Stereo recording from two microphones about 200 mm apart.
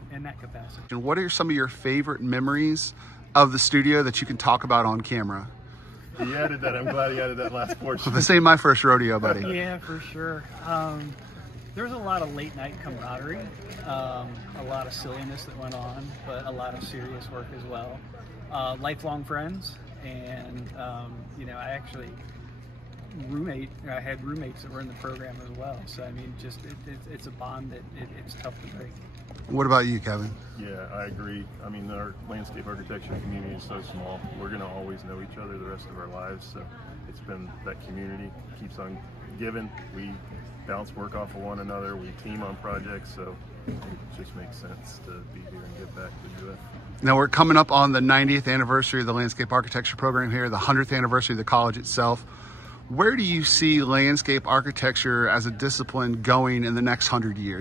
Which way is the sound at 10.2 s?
5° left (ahead or behind).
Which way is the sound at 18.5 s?
5° right (ahead or behind).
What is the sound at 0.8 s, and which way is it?
A man's voice, 10° right (ahead or behind).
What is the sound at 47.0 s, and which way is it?
Speech, 10° right (ahead or behind).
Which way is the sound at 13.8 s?
Centre (ahead or behind).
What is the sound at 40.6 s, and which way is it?
Speech, 15° right (ahead or behind).